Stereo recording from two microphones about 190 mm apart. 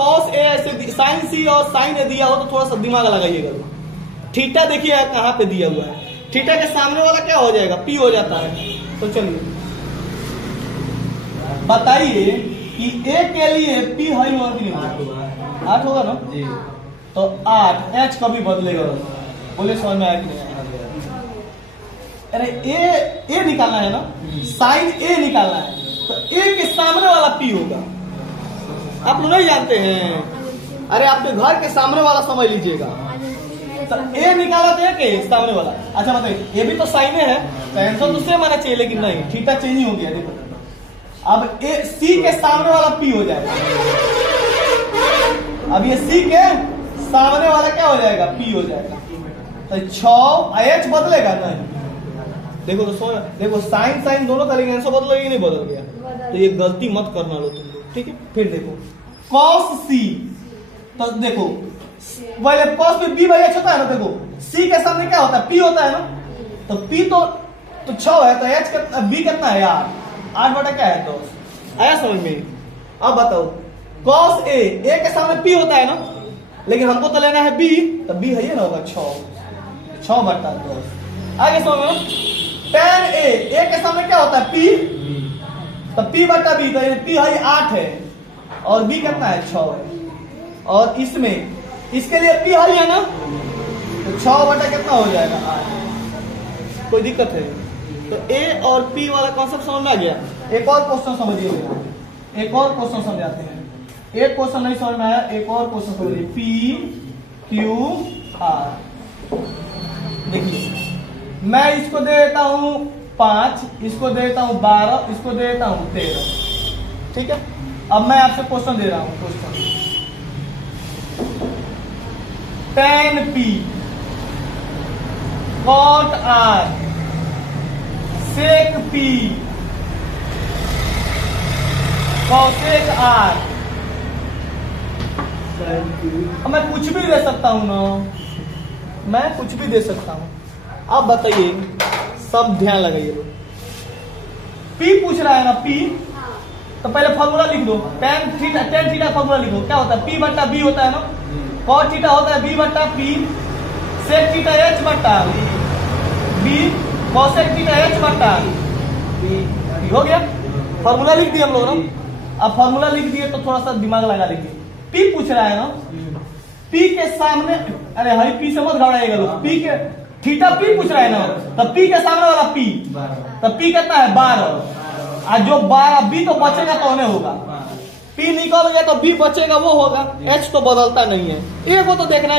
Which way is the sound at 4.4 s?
35° right (ahead or behind).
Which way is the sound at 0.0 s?
30° right (ahead or behind).